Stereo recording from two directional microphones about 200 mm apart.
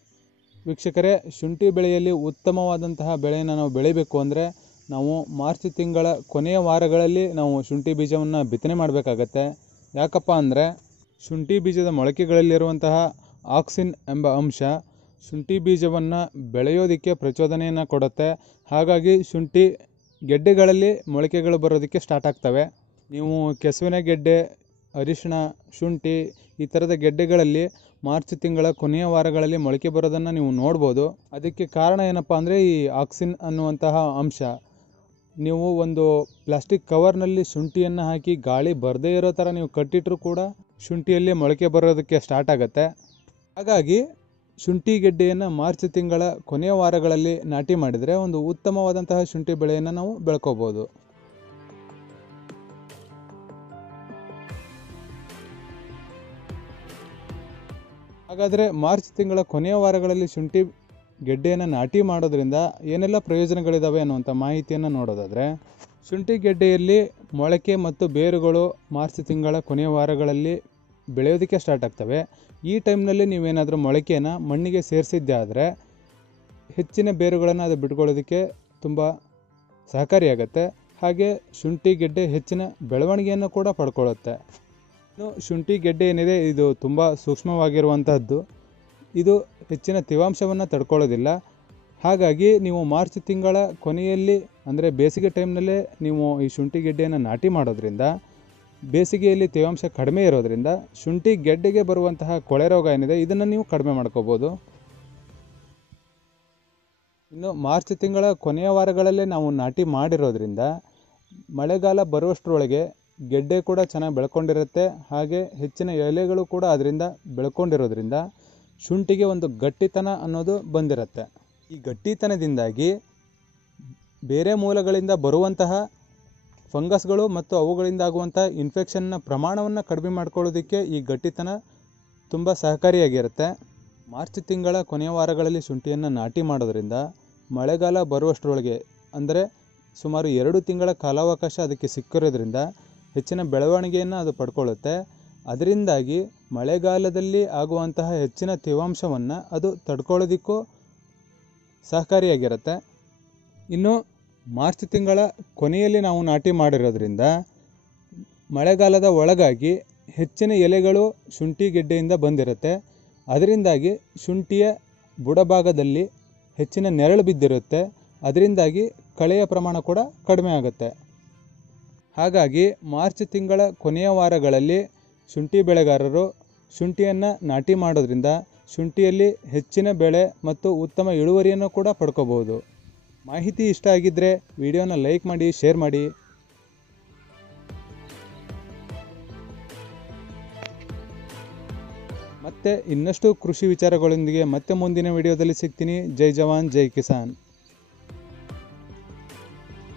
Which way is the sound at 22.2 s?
40° left (ahead or behind).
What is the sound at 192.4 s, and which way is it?
A man's voice, 40° left (ahead or behind).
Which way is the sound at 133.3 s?
15° left (ahead or behind).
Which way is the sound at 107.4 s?
25° left (ahead or behind).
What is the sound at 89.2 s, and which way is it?
A man's voice, 35° left (ahead or behind).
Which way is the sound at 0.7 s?
35° left (ahead or behind).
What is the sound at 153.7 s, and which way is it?
Speech, 40° left (ahead or behind).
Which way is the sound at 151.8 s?
20° left (ahead or behind).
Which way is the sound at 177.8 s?
35° left (ahead or behind).